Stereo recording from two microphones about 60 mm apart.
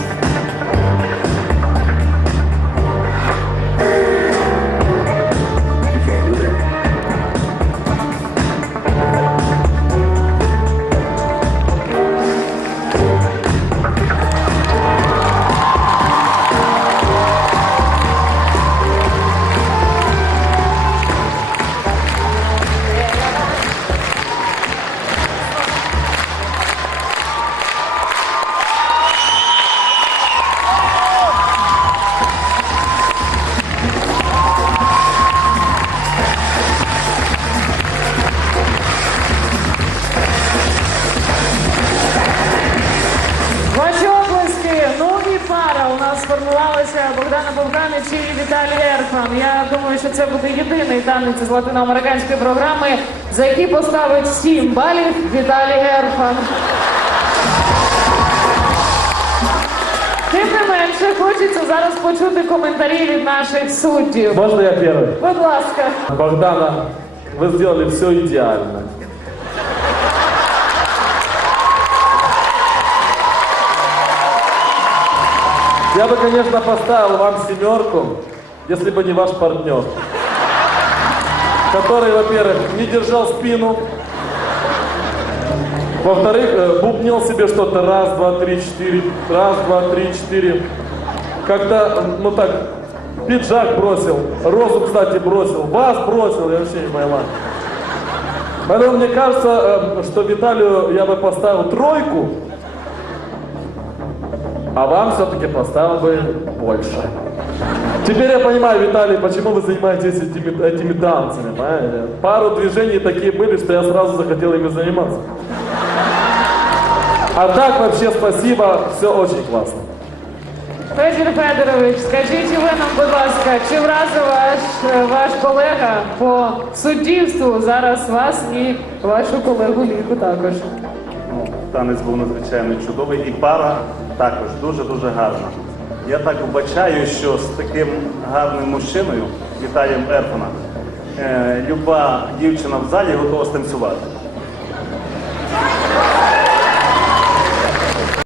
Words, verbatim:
Сформувалася Богдана Богданич і Віталій Ерфан. Я думаю, що це буде єдиний танець з латиноамериканської програми, за який поставить сім балів Віталій Ерфан. Тим не менше, хочеться зараз почути коментарі від наших суддів. Можна я перший? Будь ласка. Богдана, ви зробили все ідеально. Я бы, конечно, поставил вам семерку, если бы не ваш партнер, который, во-первых, не держал спину, во-вторых, бубнил себе что-то раз, два, три, четыре, раз, два, три, четыре, как-то, ну так, пиджак бросил, розу, кстати, бросил, вас бросил, я вообще не поняла. Поэтому мне кажется, что Виталию я бы поставил тройку, а вам все-таки поставил бы больше. Теперь я понимаю, Виталий, почему вы занимаетесь этими, этими танцами, понимаете? Пару движений такие были, что я сразу захотел ими заниматься. А так вообще спасибо, все очень классно. Федір Федорович, скажіть ви нам, будь ласка, чи вразив ваш, ваш колега по суддівству зараз вас і вашу колегу Ліку також? Танець був надзвичайно чудовий і пара також дуже-дуже гарна. Я так вбачаю, що з таким гарним мужчиною, Віталієм Ерфаном, е, люба дівчина в залі готова станцювати.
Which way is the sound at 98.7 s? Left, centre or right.
Right.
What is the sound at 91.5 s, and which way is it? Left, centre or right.
A man's voice, right.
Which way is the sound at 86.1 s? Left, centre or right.
Right.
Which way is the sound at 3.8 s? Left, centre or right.
Right.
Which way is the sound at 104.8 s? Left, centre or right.
Right.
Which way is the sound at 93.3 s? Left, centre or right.
Right.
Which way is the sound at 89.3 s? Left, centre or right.
Right.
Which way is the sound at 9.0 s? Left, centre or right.
Right.